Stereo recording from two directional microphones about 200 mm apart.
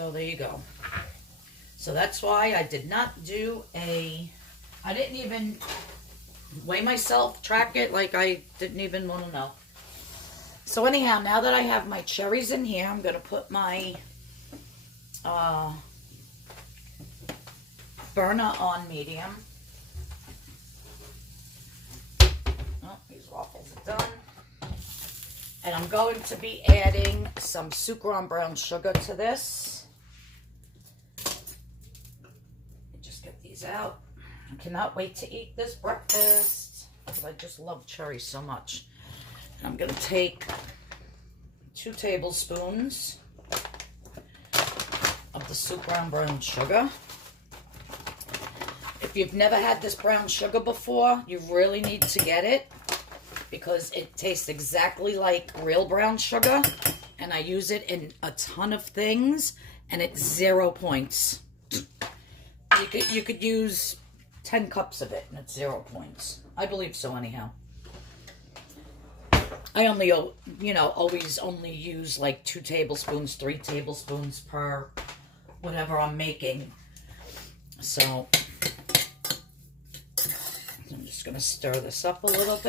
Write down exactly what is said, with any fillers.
So there you go. So that's why I did not do a, I didn't even weigh myself, track it, like I didn't even want to know. So anyhow, now that I have my cherries in here, I'm going to put my uh, burner on medium. Oh, these waffles are done. And I'm going to be adding some Sucron brown sugar to this. Just get these out. I cannot wait to eat this breakfast because I just love cherries so much. And I'm going to take two tablespoons of the Sucron brown sugar. If you've never had this brown sugar before, you really need to get it because it tastes exactly like real brown sugar. And I use it in a ton of things and it's zero points. You could, you could use ten cups of it and it's zero points. I believe so anyhow. I only, you know, always only use like two tablespoons, three tablespoons per whatever I'm making. So I'm just going to stir this up a little bit.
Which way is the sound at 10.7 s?
15° left (ahead or behind).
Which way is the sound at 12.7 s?
45° left (ahead or behind).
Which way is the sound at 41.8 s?
45° left (ahead or behind).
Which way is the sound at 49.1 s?
50° left (ahead or behind).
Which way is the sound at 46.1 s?
40° left (ahead or behind).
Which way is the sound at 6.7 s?
50° left (ahead or behind).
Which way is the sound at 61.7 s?
55° left (ahead or behind).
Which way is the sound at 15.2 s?
40° left (ahead or behind).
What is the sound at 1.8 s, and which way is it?
Speech, 50° left (ahead or behind).